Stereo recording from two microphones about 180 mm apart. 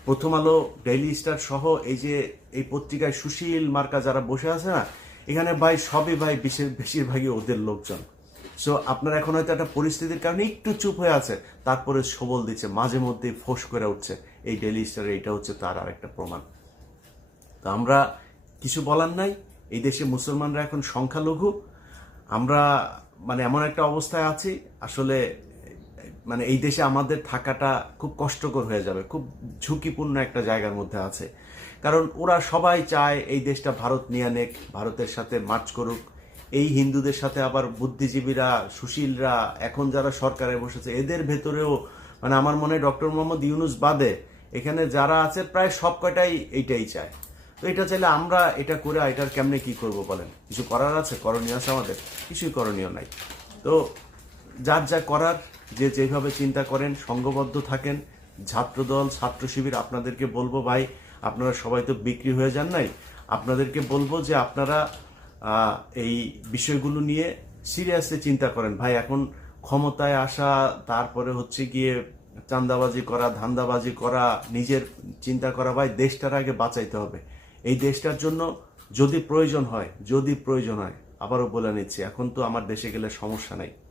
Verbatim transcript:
প্রথম আলো, daily star সহ এই যে এই পত্রিকায় সুশীল মার্কা যারা বসে আছে না, এখানে ভাই সবই ভাই বেশিরভাগই ওদের লোকজন। সো আপনার এখন হয়তো একটা পরিস্থিতির কারণে একটু চুপ হয়ে আছে, তারপরে সবল দিচ্ছে, মাঝে মধ্যে ফোঁস করে উঠছে। এই ডেইলি স্টার এইটা হচ্ছে তার আর একটা প্রমাণ। তো আমরা কিছু বলার নাই, এই দেশে মুসলমানরা এখন সংখ্যালঘু। আমরা মানে এমন একটা অবস্থায় আছি, আসলে মানে এই দেশে আমাদের থাকাটা খুব কষ্টকর হয়ে যাবে, খুব ঝুঁকিপূর্ণ একটা জায়গার মধ্যে আছে। কারণ ওরা সবাই চায় এই দেশটা ভারত নিয়ে নেক, ভারতের সাথে মার্চ করুক। এই হিন্দুদের সাথে আবার বুদ্ধিজীবীরা, সুশীলরা, এখন যারা সরকারে বসেছে, এদের ভেতরেও মানে আমার মনে হয় ডক্টর মোহাম্মদ ইউনুস বাদে এখানে যারা আছে প্রায় সব কয়টাই এইটাই চায়। তো এটা চাইলে আমরা এটা করে এটার কেমনে কি করব বলেন? কিছু করার আছে? করণীয় আছে আমাদের? কিছুই করণীয় নাই। তো যার যা করার, যে যেভাবে চিন্তা করেন, সংঘবদ্ধ থাকেন। ছাত্রদল, ছাত্র শিবির, আপনাদেরকে বলবো ভাই, আপনারা সবাই তো বিক্রি হয়ে যান নাই, আপনাদেরকে বলবো যে আপনারা এই বিষয়গুলো নিয়ে সিরিয়াসলি চিন্তা করেন ভাই। এখন ক্ষমতায় আসা, তারপরে হচ্ছে গিয়ে চাঁদাবাজি করা, ধান্দাবাজি করা, নিজের চিন্তা করা, ভাই দেশটার আগে বাঁচাইতে হবে। এই দেশটার জন্য যদি প্রয়োজন হয়, যদি প্রয়োজন হয়, আবারও বলে নিচ্ছি, এখন তো আমার দেশে গেলে সমস্যা নাই।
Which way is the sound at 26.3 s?
15° left (ahead or behind).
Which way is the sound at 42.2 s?
15° left (ahead or behind).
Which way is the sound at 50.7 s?
15° left (ahead or behind).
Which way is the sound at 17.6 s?
10° left (ahead or behind).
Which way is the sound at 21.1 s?
15° left (ahead or behind).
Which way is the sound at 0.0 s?
15° left (ahead or behind).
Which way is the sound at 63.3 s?
15° left (ahead or behind).